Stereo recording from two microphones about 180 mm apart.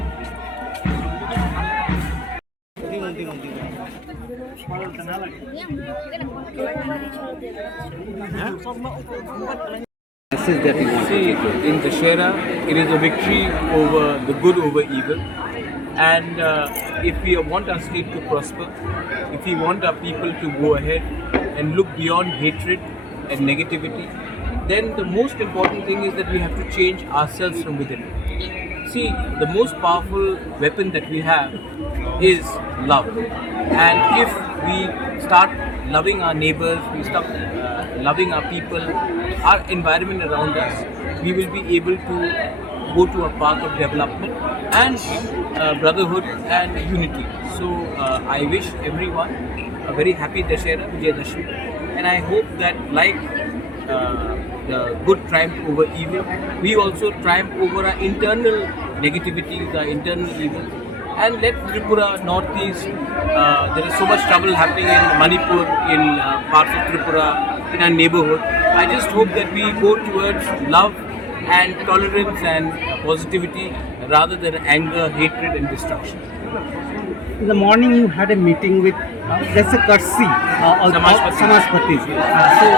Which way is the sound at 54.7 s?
30° right (ahead or behind).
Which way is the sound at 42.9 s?
25° right (ahead or behind).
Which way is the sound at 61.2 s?
30° right (ahead or behind).